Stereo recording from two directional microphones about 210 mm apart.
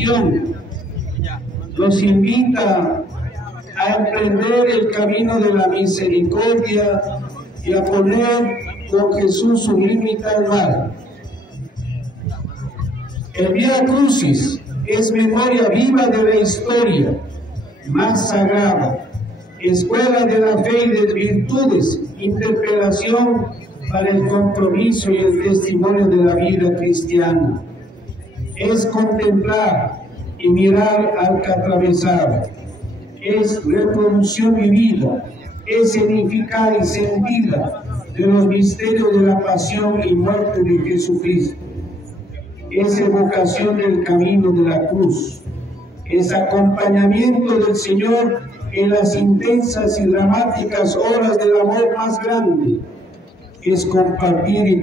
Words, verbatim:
Los invita a emprender el camino de la misericordia y a poner con Jesús su límite al mal. El Vía Crucis es memoria viva de la historia más sagrada, escuela de la fe y de virtudes, interpelación para el compromiso y el testimonio de la vida cristiana. Es contemplar y mirar al que atravesaba. Es reproducción vivida, es edificar y sentida de los misterios de la pasión y muerte de Jesucristo. Es evocación del camino de la cruz. Es acompañamiento del Señor en las intensas y dramáticas horas del amor más grande. Es compartir y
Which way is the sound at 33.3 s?
20° left (ahead or behind).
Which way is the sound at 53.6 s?
15° left (ahead or behind).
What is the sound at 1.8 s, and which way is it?
A man's voice, 20° left (ahead or behind).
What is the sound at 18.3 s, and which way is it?
A man's voice, 20° left (ahead or behind).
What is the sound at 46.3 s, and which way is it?
A man's voice, 15° left (ahead or behind).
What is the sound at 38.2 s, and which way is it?
A man's voice, 15° left (ahead or behind).